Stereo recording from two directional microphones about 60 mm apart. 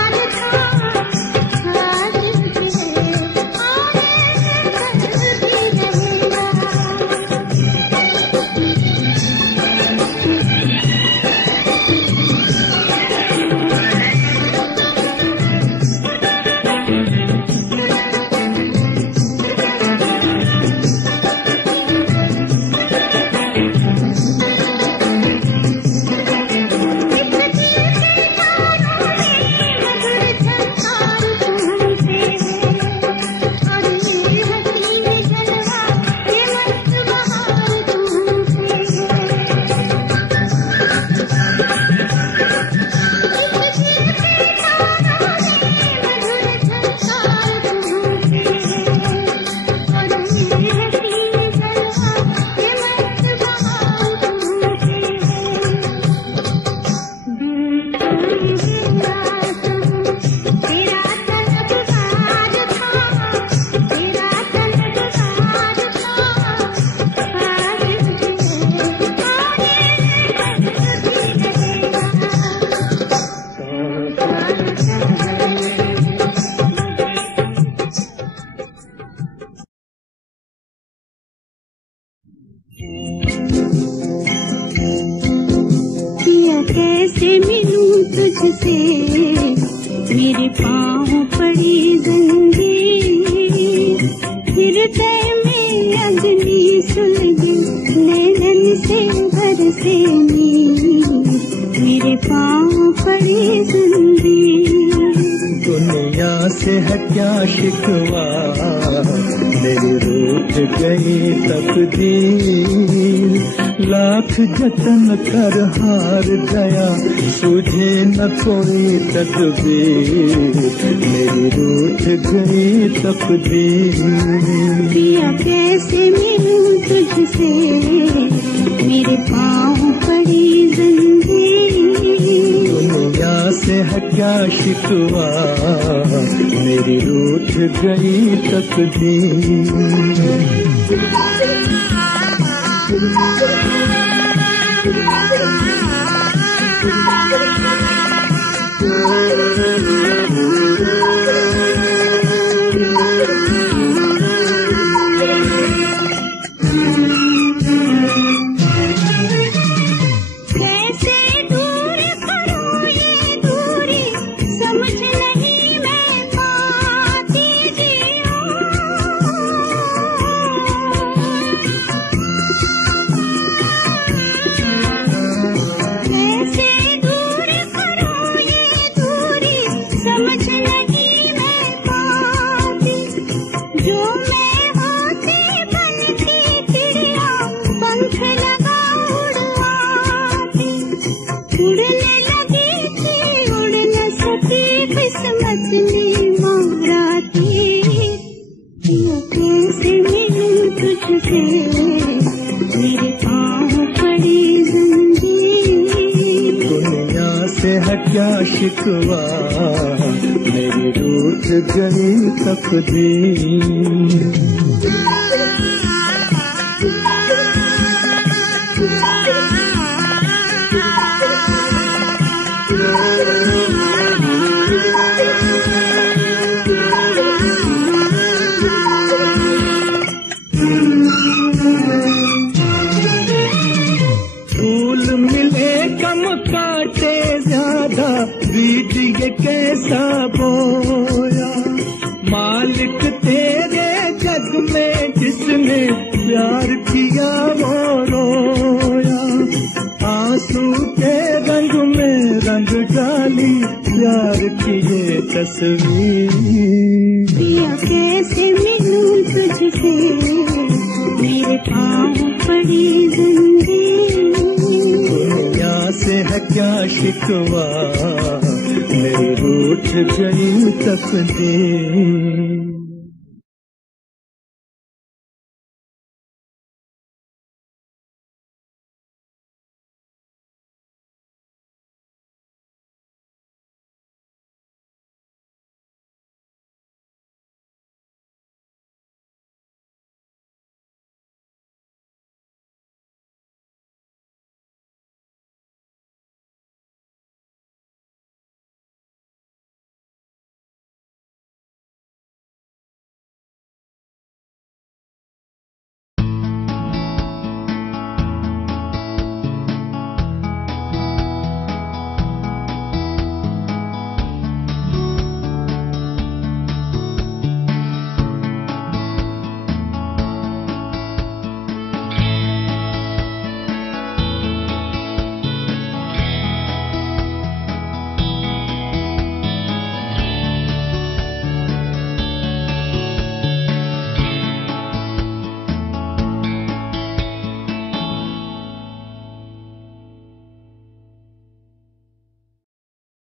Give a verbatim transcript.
कैसे मिलूं तुझसे मेरे पाँव पड़ी जंजीर, हृदय में अग्नि सुलगे नैनन से बरसे नीर, मेरे पाँव पड़ी जंजीर। दुनिया से है क्या शिकवा मेरी रूठ गई तकदीर, लाख जतन कर हार गया सूझे न कोई तकदीर, मेरी रूठ गई तकदीर। पिया कैसे मिलूं तुझसे मेरे पाँव पड़ी जंजीर, दुनिया से है क्या शिकवा मेरी रूठ गई तकदीर। जो मैं होते बन के चिड़िया पंख लगा उड़ाती, उड़ने लगी थी उड़ न सकी किस्मत ने मारा थी। मैं कैसे मिलूं तुझसे मेरे पाँव पड़ी जंजीर, दुनिया से है क्या शिकवा मेरी रूठ गई तकदीर। फूल मिले कम काटे ज्यादा बीज ये कैसा बोया, मालिक तेरे जग में जिसने प्यार किया वो रोया। आंसू के रंग में रंग डाली प्यार की ये तस्वीर। पिया कैसे मिलूं तुझसे मेरे पाँव पड़ी जंजीर, दुनिया से है क्या शिकवा मेरी रूठ गई तकदीर।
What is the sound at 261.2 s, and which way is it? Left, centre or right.
Music, left.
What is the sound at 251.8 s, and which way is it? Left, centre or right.
Music, left.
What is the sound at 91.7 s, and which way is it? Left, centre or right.
Music, left.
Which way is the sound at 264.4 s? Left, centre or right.
Left.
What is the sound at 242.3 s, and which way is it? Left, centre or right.
Music, left.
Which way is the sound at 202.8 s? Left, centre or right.
Left.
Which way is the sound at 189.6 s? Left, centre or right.
Left.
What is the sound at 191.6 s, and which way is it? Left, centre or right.
Music, left.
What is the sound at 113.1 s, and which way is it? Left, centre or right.
Music, left.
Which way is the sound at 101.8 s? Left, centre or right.
Left.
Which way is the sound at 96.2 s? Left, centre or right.
Left.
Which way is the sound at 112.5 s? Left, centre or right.
Left.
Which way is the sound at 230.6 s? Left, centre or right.
Left.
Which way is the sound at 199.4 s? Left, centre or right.
Left.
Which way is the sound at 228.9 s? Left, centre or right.
Left.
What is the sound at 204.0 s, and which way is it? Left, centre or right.
Music, left.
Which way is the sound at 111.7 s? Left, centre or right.
Left.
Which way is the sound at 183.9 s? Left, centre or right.
Left.